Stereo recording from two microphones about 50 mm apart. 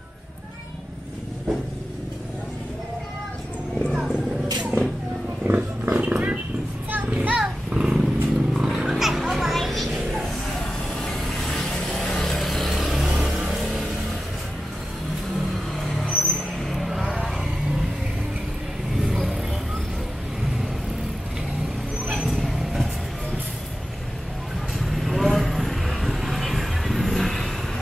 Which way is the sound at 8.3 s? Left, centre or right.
Centre.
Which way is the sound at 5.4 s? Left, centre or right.
Right.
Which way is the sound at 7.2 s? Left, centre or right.
Right.